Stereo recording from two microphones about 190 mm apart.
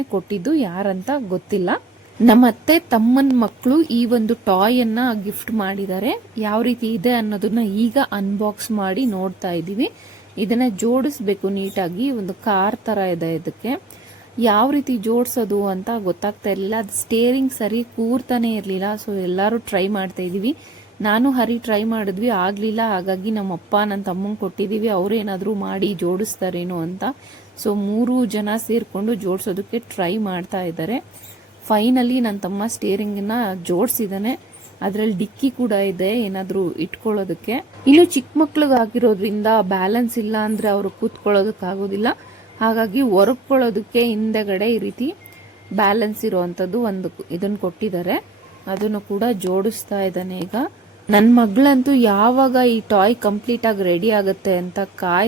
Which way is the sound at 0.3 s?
20° right (ahead or behind).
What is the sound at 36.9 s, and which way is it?
A woman's voice, 20° right (ahead or behind).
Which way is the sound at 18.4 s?
20° right (ahead or behind).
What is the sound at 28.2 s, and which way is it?
A woman's voice, 20° right (ahead or behind).